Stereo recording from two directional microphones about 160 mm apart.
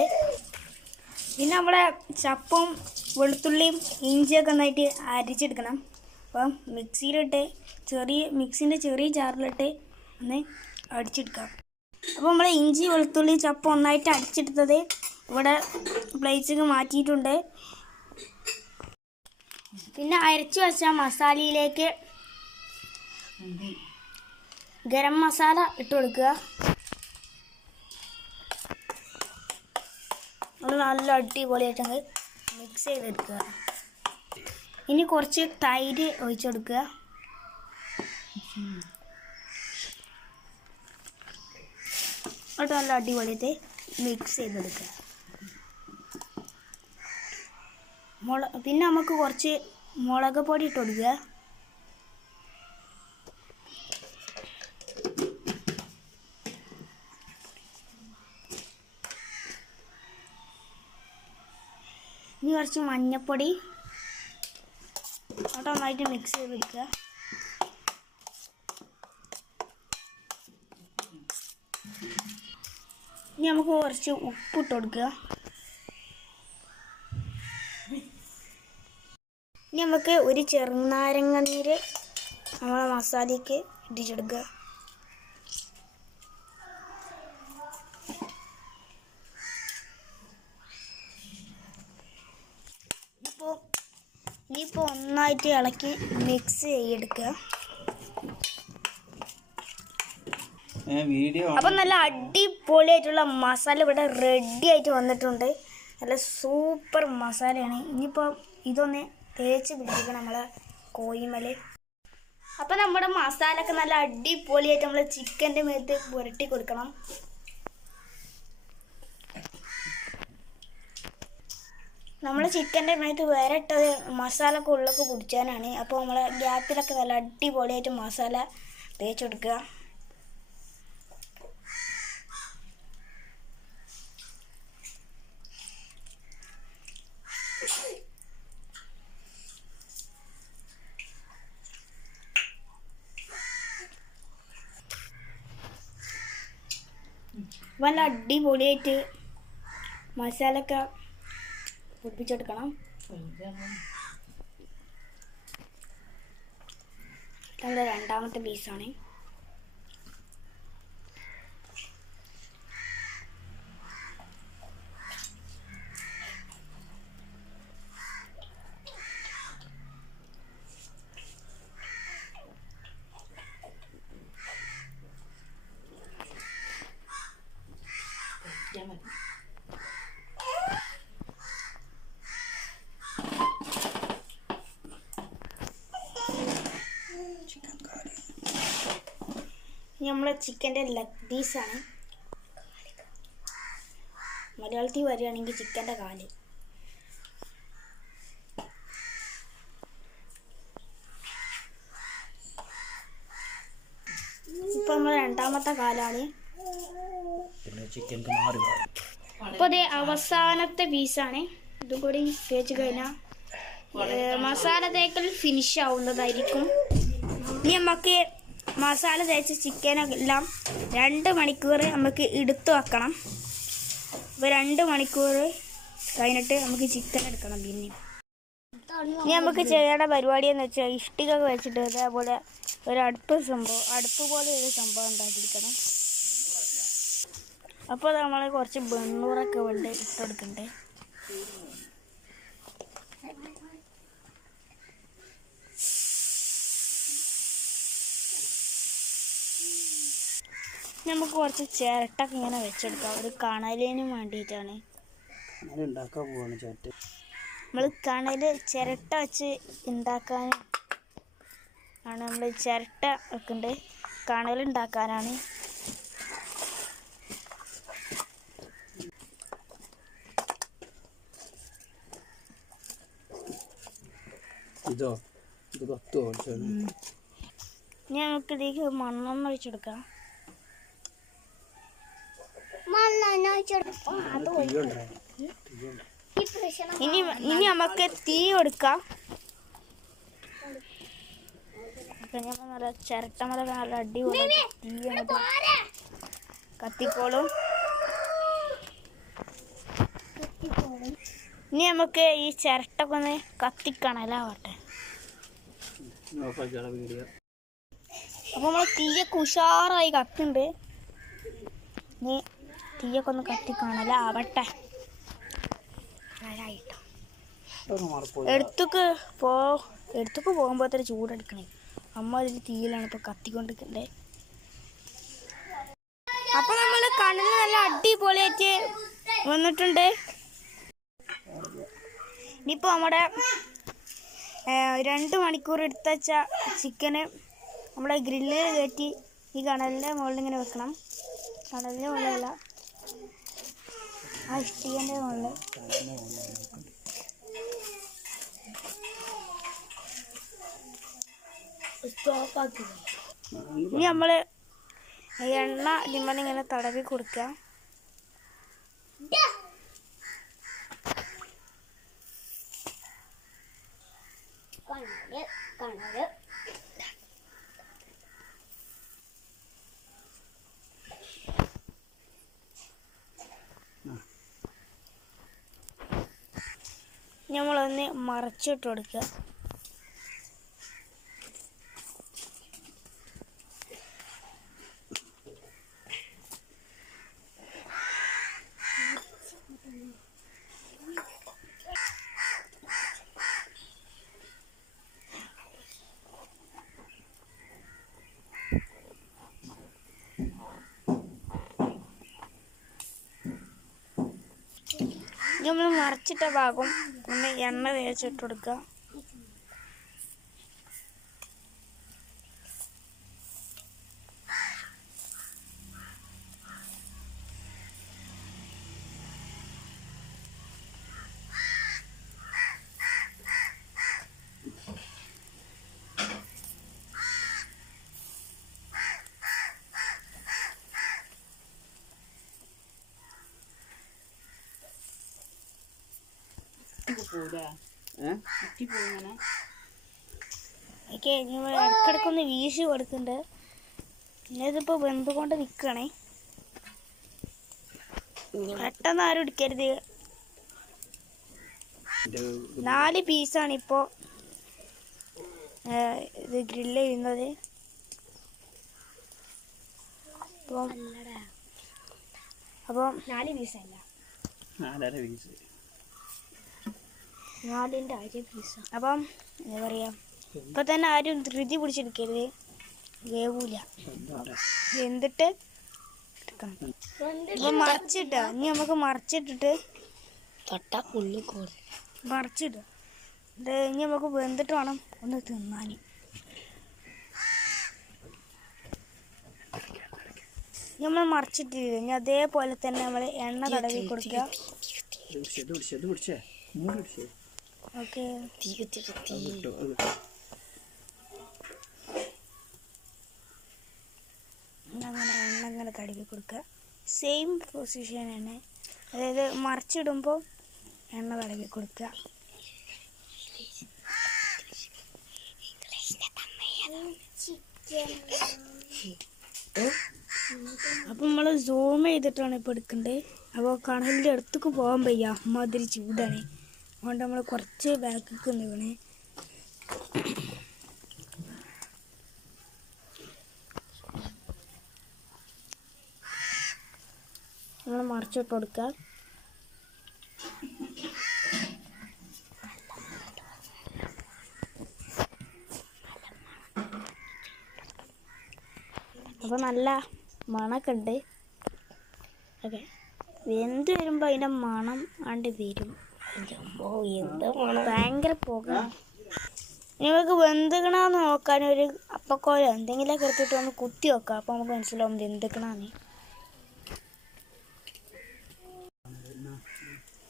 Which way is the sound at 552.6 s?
Centre (ahead or behind).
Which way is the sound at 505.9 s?
Centre (ahead or behind).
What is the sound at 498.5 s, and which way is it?
Speech, 45° right (ahead or behind).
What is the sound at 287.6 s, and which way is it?
Speech, 5° right (ahead or behind).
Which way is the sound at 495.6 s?
60° left (ahead or behind).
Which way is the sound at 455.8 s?
5° left (ahead or behind).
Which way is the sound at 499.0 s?
45° right (ahead or behind).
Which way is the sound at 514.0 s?
35° right (ahead or behind).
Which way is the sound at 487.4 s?
35° right (ahead or behind).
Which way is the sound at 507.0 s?
5° right (ahead or behind).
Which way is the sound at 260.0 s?
5° left (ahead or behind).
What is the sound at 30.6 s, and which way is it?
Hands, 5° left (ahead or behind).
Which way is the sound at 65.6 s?
5° left (ahead or behind).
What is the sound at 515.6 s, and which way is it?
Whispering, 40° right (ahead or behind).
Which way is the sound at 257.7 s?
5° right (ahead or behind).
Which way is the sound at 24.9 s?
Centre (ahead or behind).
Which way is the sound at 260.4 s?
Centre (ahead or behind).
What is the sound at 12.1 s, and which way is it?
A woman's voice, 5° left (ahead or behind).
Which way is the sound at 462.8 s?
10° left (ahead or behind).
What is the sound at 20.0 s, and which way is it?
A woman's voice, centre (ahead or behind).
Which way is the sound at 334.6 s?
Centre (ahead or behind).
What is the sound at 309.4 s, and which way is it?
A child's voice, centre (ahead or behind).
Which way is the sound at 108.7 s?
5° left (ahead or behind).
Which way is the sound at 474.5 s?
35° right (ahead or behind).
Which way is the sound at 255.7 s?
20° left (ahead or behind).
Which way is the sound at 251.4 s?
Centre (ahead or behind).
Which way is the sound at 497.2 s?
35° left (ahead or behind).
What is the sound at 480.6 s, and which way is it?
Speech, 45° right (ahead or behind).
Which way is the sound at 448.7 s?
5° right (ahead or behind).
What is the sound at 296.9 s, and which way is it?
Speech, centre (ahead or behind).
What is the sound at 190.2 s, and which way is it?
A woman's voice, 5° left (ahead or behind).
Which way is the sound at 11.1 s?
10° right (ahead or behind).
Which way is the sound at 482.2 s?
Centre (ahead or behind).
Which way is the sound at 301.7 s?
5° right (ahead or behind).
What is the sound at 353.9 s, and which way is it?
Speech, 5° right (ahead or behind).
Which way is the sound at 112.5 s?
Centre (ahead or behind).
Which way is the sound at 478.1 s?
Centre (ahead or behind).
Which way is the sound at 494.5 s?
45° right (ahead or behind).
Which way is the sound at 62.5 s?
5° right (ahead or behind).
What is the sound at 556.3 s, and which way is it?
Speech, 50° right (ahead or behind).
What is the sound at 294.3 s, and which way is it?
A child's voice, 45° left (ahead or behind).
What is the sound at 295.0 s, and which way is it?
A child's voice, 30° left (ahead or behind).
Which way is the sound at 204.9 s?
5° left (ahead or behind).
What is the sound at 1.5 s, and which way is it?
A woman's voice, 5° right (ahead or behind).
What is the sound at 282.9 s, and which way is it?
A child's voice, 50° left (ahead or behind).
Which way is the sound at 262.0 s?
5° right (ahead or behind).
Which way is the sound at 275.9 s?
20° left (ahead or behind).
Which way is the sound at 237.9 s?
5° left (ahead or behind).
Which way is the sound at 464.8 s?
50° left (ahead or behind).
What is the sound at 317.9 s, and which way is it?
Speech, 40° left (ahead or behind).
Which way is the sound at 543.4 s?
30° right (ahead or behind).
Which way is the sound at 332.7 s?
5° right (ahead or behind).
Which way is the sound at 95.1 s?
5° right (ahead or behind).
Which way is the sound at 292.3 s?
5° left (ahead or behind).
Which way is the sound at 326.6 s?
5° left (ahead or behind).